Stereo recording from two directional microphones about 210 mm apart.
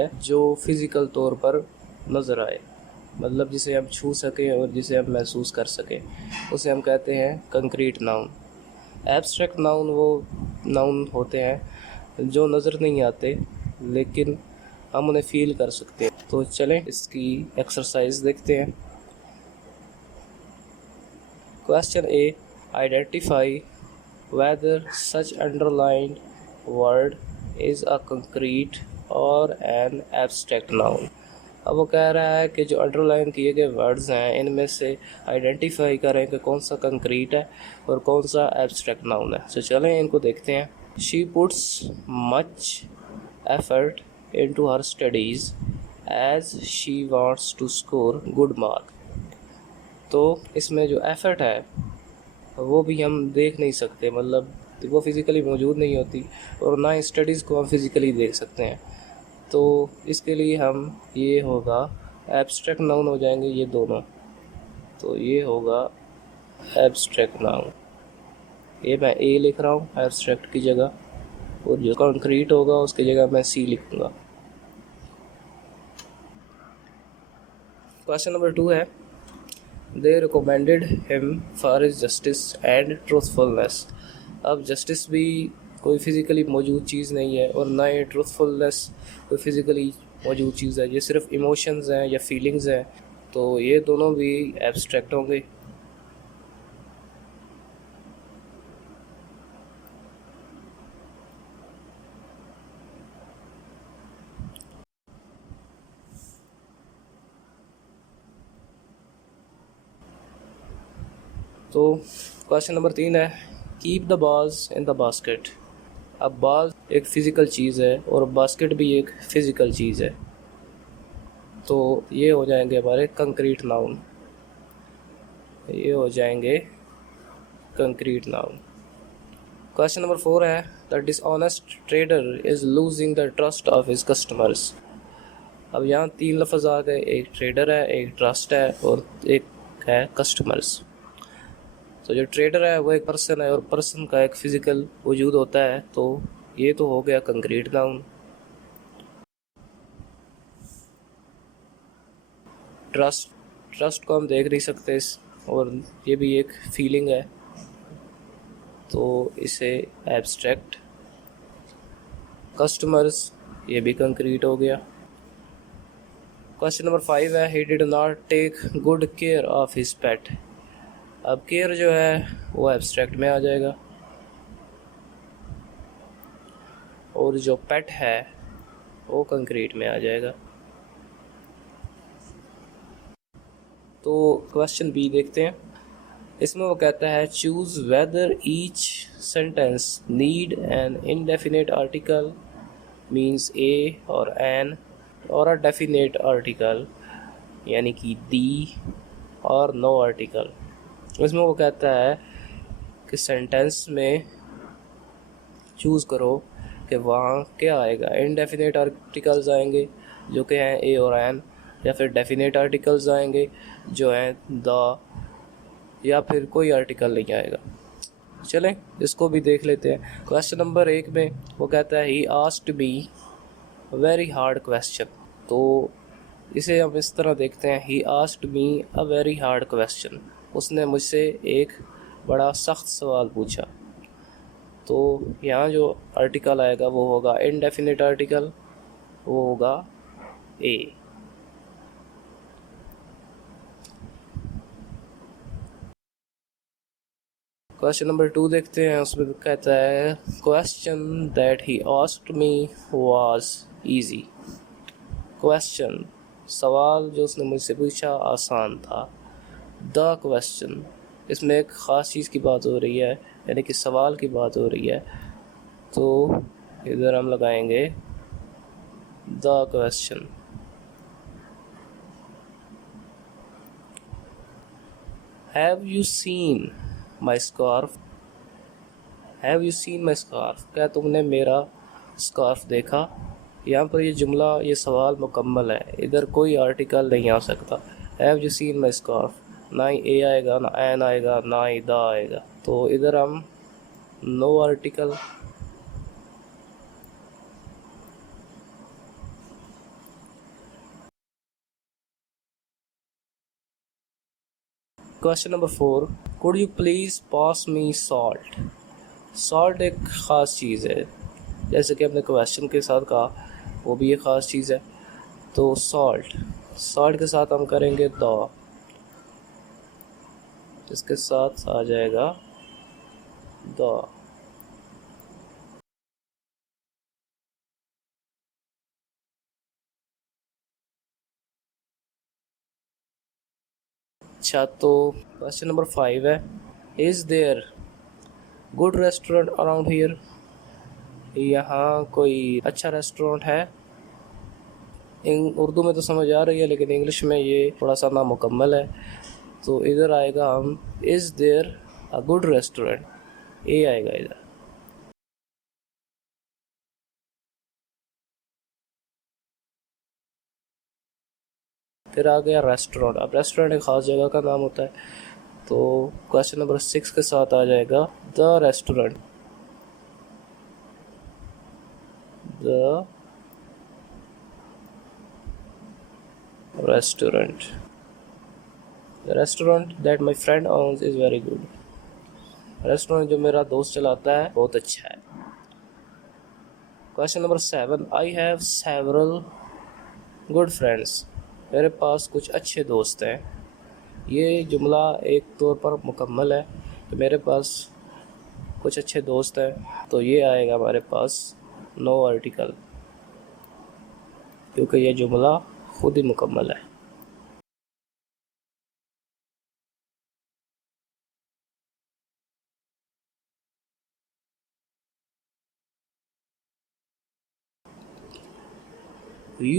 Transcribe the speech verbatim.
जो फिज़िकल तौर पर नज़र आए, मतलब जिसे हम छू सकें और जिसे हम महसूस कर सकें, उसे हम कहते हैं कंक्रीट नाउन। एब्स्ट्रैक्ट नाउन वो नाउन होते हैं जो नज़र नहीं आते लेकिन हम उन्हें फ़ील कर सकते हैं। तो चलें इसकी एक्सरसाइज देखते हैं। Question A, identify whether such underlined word is a concrete और एन एब्स्ट्रैक्ट नाउन। अब वो कह रहा है कि जो अंडरलाइन किए गए वर्ड्स हैं इनमें से आइडेंटिफाई करें कि कौन सा कंक्रीट है और कौन सा एब्स्ट्रैक्ट नाउन है। तो चलें इनको देखते हैं। She puts much effort into her studies as she wants to score good mark. तो इसमें जो एफर्ट है वो भी हम देख नहीं सकते, मतलब वो फिज़िकली मौजूद नहीं होती और ना ही स्टडीज़ को हम फिज़िकली देख सकते हैं। तो इसके लिए हम ये होगा एब्स्ट्रैक्ट नाउन हो जाएंगे ये दोनों। तो ये होगा एब्स्ट्रैक्ट नाउन, ये मैं ए लिख रहा हूँ एब्स्ट्रैक्ट की जगह, और जो कंक्रीट होगा उसकी जगह मैं सी लिखूँगा। क्वेश्चन नंबर टू है, दे recommended him for his justice and truthfulness. अब जस्टिस भी कोई फ़िज़िकली मौजूद चीज़ नहीं है और ना ही ट्रूथफुलनेस कोई फ़िज़िकली मौजूद चीज़ है, ये सिर्फ इमोशंस हैं या फीलिंग्स हैं। तो ये दोनों भी एब्स्ट्रैक्ट होंगे। तो क्वेश्चन नंबर तीन है, keep the balls in the basket. अब बॉल एक फ़िज़िकल चीज़ है और बास्केट भी एक फ़िज़िकल चीज़ है, तो ये हो जाएंगे हमारे कंक्रीट नाउन, ये हो जाएंगे concrete noun. Question number four है, the dishonest trader is losing the trust of his customers. अब यहाँ तीन लफ्ज़ आ गए, एक ट्रेडर है, एक ट्रस्ट है और एक है कस्टमर्स। तो जो ट्रेडर है वो एक पर्सन है और पर्सन का एक फ़िज़िकल वजूद होता है, तो ये तो हो गया कंक्रीट नाउन। ट्रस्ट ट्रस्ट को हम देख नहीं सकते और ये भी एक फीलिंग है, तो इसे एब्स्ट्रैक्ट। कस्टमर्स ये भी कंक्रीट हो गया। क्वेश्चन नंबर फाइव है, he did not take good care of his पेट। अब केयर जो है वो एब्स्ट्रैक्ट में आ जाएगा और जो पेट है वो कंक्रीट में आ जाएगा। तो क्वेश्चन बी देखते हैं। इसमें वो कहता है, choose whether each sentence need an indefinite article means ए और एन, और अ डेफिनेट आर्टिकल यानी कि दी और नो आर्टिकल। इसमें वो कहता है कि सेंटेंस में चूज़ करो कि वहाँ क्या आएगा, इनडेफिनेट आर्टिकल्स आएंगे जो कि हैं ए और एन, या फिर डेफिनेट आर्टिकल्स आएंगे जो हैं द, या फिर कोई आर्टिकल नहीं आएगा। चलें इसको भी देख लेते हैं। क्वेश्चन नंबर एक में वो कहता है, he asked me very hard question. तो इसे हम इस तरह देखते हैं, he asked me a very hard question, उसने मुझसे एक बड़ा सख्त सवाल पूछा। तो यहाँ जो आर्टिकल आएगा वो होगा इनडेफिनिट आर्टिकल, वो होगा ए। क्वेश्चन नंबर टू देखते हैं, उसमें कहता है question that he asked me was easy. Question सवाल जो उसने मुझसे पूछा आसान था। द क्वेश्चन इसमें एक ख़ास चीज़ की बात हो रही है, यानी कि सवाल की बात हो रही है। तो इधर हम लगाएंगे the question. Have you seen my scarf, have you seen my scarf, क्या तुमने मेरा स्कार्फ देखा। यहाँ पर ये जुमला, ये सवाल मुकम्मल है, इधर कोई आर्टिकल नहीं आ सकता। Have you seen my scarf, ना ही ए आएगा, ना एन आएगा, ना ही द आएगा। तो इधर हम no article, question number four, could you please pass me salt. Salt एक ख़ास चीज़ है, जैसे कि हमने क्वेश्चन के साथ कहा, वो भी एक ख़ास चीज़ है। तो सॉल्ट, सॉल्ट के साथ हम करेंगे द, इसके साथ आ जाएगा द। अच्छा, तो क्वेश्चन नंबर फाइव है, is there good restaurant around here. यहाँ कोई अच्छा रेस्टोरेंट है। उर्दू में तो समझ आ रही है, लेकिन इंग्लिश में ये थोड़ा सा नामुकम्मल है। तो इधर आएगा हम is there a good restaurant, ए आएगा इधर। फिर आ गया रेस्टोरेंट। अब रेस्टोरेंट एक ख़ास जगह का नाम होता है। तो क्वेश्चन नंबर सिक्स के साथ आ जाएगा the restaurant, the restaurant, the restaurant that my friend ons is very good. Restaurant जो मेरा दोस्त चलाता है बहुत अच्छा है। Question number seven, I have several good friends. मेरे पास कुछ अच्छे दोस्त हैं। ये जुमला एक तौर पर मुकम्मल है कि मेरे पास कुछ अच्छे दोस्त हैं। तो ये आएगा हमारे पास नो आर्टिकल, क्योंकि ये जुमला खुद ही मुकम्मल है।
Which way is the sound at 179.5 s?
45° right (ahead or behind).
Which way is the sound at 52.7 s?
25° right (ahead or behind).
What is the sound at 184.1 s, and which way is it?
Speech, 35° right (ahead or behind).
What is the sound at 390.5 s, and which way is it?
Speech, 40° right (ahead or behind).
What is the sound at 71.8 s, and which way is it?
Speech, 25° right (ahead or behind).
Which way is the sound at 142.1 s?
45° right (ahead or behind).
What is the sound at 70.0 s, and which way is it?
Speech, 25° right (ahead or behind).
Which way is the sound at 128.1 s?
50° right (ahead or behind).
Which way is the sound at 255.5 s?
40° right (ahead or behind).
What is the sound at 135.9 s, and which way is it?
Speech, 40° right (ahead or behind).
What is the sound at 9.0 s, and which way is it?
Speech, 25° right (ahead or behind).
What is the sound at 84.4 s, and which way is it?
Speech, 40° right (ahead or behind).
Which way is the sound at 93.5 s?
40° right (ahead or behind).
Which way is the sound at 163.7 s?
45° right (ahead or behind).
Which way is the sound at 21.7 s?
30° right (ahead or behind).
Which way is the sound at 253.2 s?
35° right (ahead or behind).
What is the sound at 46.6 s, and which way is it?
Speech, 30° right (ahead or behind).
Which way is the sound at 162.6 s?
45° right (ahead or behind).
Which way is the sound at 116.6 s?
45° right (ahead or behind).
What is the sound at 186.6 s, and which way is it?
Speech, 30° right (ahead or behind).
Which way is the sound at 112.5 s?
40° right (ahead or behind).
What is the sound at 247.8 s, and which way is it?
Speech, 40° right (ahead or behind).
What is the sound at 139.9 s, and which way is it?
Speech, 45° right (ahead or behind).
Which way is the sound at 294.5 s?
35° right (ahead or behind).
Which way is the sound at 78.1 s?
40° right (ahead or behind).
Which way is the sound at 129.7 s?
40° right (ahead or behind).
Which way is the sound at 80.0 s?
40° right (ahead or behind).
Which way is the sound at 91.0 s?
45° right (ahead or behind).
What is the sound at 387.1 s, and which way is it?
Speech, 35° right (ahead or behind).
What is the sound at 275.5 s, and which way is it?
Speech, 35° right (ahead or behind).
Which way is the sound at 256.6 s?
35° right (ahead or behind).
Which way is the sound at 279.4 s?
35° right (ahead or behind).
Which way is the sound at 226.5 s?
40° right (ahead or behind).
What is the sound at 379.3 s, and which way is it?
Speech, 35° right (ahead or behind).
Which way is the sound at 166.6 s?
40° right (ahead or behind).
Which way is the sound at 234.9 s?
35° right (ahead or behind).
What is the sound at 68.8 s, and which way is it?
Speech, 25° right (ahead or behind).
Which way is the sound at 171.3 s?
40° right (ahead or behind).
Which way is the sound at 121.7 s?
45° right (ahead or behind).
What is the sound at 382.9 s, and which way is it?
Speech, 40° right (ahead or behind).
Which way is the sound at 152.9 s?
45° right (ahead or behind).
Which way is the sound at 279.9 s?
40° right (ahead or behind).